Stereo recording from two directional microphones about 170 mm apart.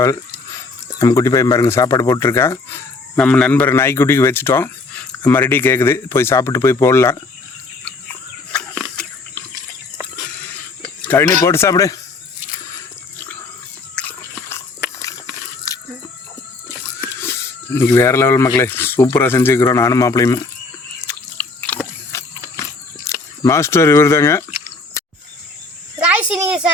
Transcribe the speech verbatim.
நம்ம குட்டி பையன் பாருங்கள் சாப்பாடு போட்டிருக்கான். நம்ம நண்பர் நாய்க்குட்டிக்கு வச்சுட்டோம், மறுபடியும் கேட்குது, போய் சாப்பிட்டு போய் போடலாம். கழனி போட்டு சாப்பிடு. இன்றைக்கி வேறு லெவல் மக்களே, சூப்பராக செஞ்சுக்கிறோம் நானும் மாப்பிள்ளையுமே. மாஸ்டர் இவர் தாங்க.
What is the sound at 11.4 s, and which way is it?
Speech, 15° left (ahead or behind).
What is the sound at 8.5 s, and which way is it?
Dog, 5° left (ahead or behind).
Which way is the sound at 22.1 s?
15° left (ahead or behind).